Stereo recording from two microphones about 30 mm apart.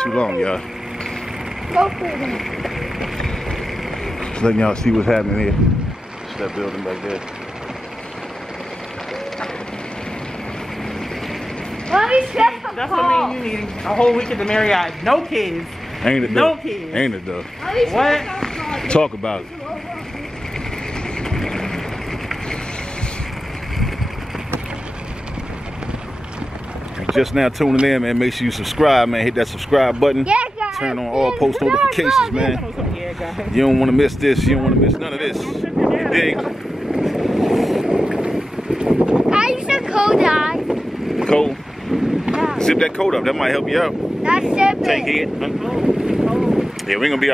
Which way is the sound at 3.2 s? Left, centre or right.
Centre.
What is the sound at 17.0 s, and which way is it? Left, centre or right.
A man's voice, left.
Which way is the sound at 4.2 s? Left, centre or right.
Left.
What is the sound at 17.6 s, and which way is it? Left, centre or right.
Speech, centre.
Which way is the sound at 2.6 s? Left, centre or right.
Centre.